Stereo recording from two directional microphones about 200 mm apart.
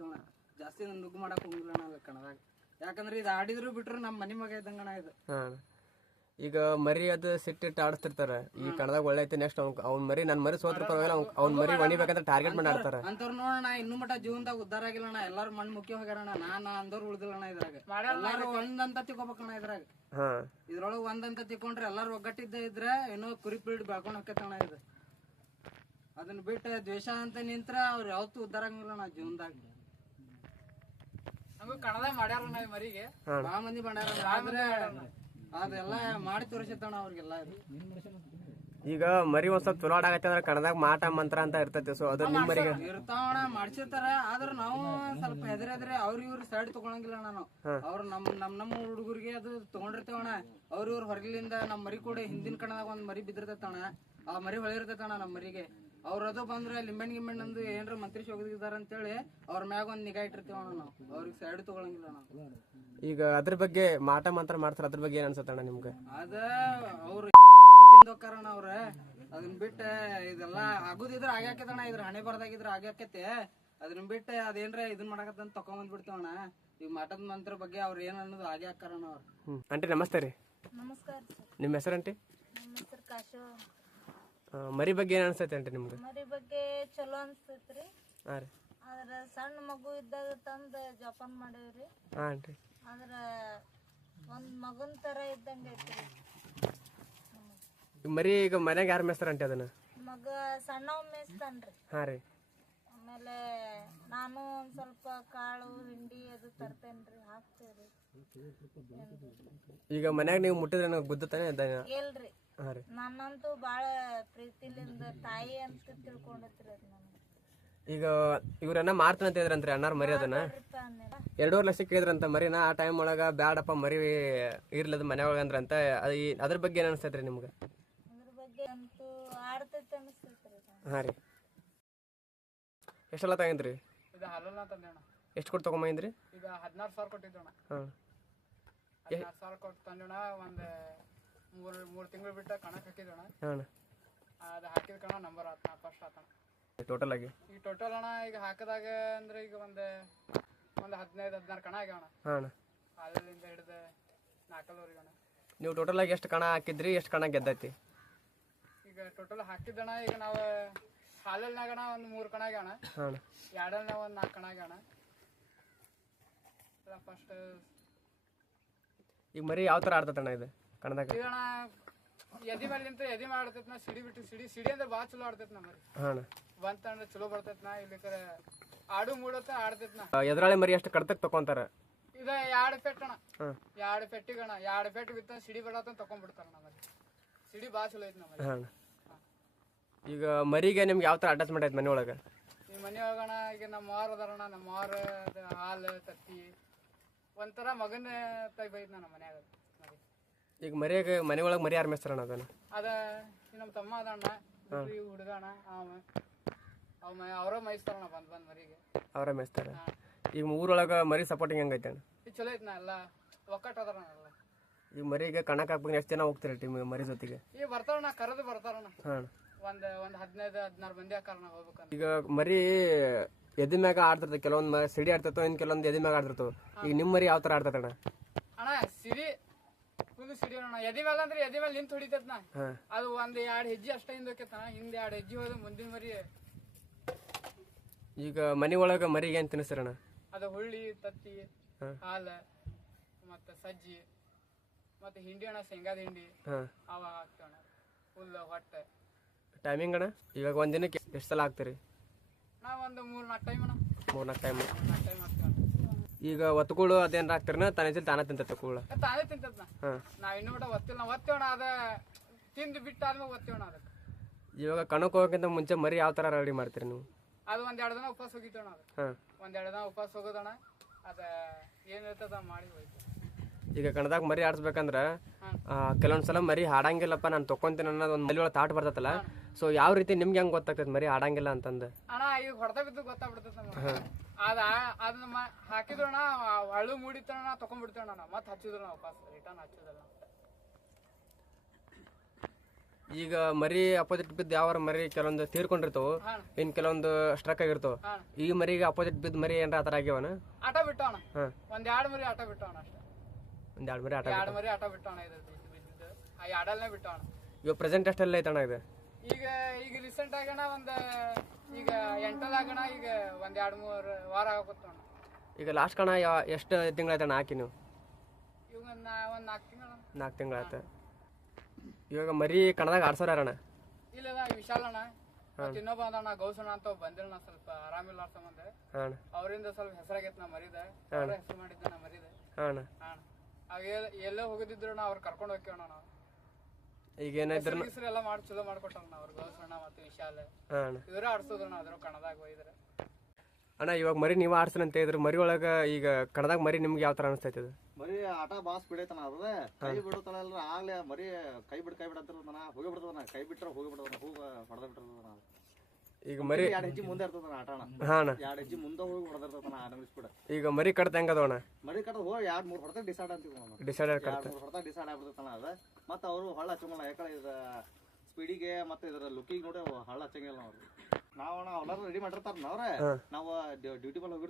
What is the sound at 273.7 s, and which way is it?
Speech, centre (ahead or behind).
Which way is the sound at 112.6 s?
15° right (ahead or behind).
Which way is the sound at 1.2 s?
5° right (ahead or behind).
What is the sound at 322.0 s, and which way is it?
Speech, 10° right (ahead or behind).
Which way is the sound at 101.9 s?
5° right (ahead or behind).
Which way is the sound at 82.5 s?
15° left (ahead or behind).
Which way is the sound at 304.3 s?
5° left (ahead or behind).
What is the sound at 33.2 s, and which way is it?
Speech, 10° right (ahead or behind).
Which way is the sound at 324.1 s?
5° left (ahead or behind).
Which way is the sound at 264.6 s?
Centre (ahead or behind).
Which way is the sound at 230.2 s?
5° left (ahead or behind).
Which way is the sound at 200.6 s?
5° right (ahead or behind).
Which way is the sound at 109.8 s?
10° right (ahead or behind).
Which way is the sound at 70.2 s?
5° right (ahead or behind).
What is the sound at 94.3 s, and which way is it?
A man's voice, 5° left (ahead or behind).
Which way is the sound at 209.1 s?
Centre (ahead or behind).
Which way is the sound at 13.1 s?
5° right (ahead or behind).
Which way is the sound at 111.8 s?
5° left (ahead or behind).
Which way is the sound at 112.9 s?
5° left (ahead or behind).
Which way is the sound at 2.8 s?
5° right (ahead or behind).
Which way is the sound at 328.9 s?
5° left (ahead or behind).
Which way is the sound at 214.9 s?
15° left (ahead or behind).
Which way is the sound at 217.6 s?
5° right (ahead or behind).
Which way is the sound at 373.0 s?
15° right (ahead or behind).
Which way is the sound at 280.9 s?
Centre (ahead or behind).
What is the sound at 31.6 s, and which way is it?
Speech, 10° left (ahead or behind).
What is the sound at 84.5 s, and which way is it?
Speech, 5° right (ahead or behind).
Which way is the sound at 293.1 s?
Centre (ahead or behind).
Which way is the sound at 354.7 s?
5° left (ahead or behind).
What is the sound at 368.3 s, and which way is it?
A man's voice, 5° left (ahead or behind).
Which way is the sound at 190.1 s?
Centre (ahead or behind).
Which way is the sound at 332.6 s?
5° right (ahead or behind).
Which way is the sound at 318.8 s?
5° left (ahead or behind).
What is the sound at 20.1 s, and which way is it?
Speech, 10° right (ahead or behind).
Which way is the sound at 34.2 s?
10° left (ahead or behind).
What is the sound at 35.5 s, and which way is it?
Speech, 10° right (ahead or behind).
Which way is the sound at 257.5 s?
Centre (ahead or behind).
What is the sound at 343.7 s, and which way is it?
A man's voice, centre (ahead or behind).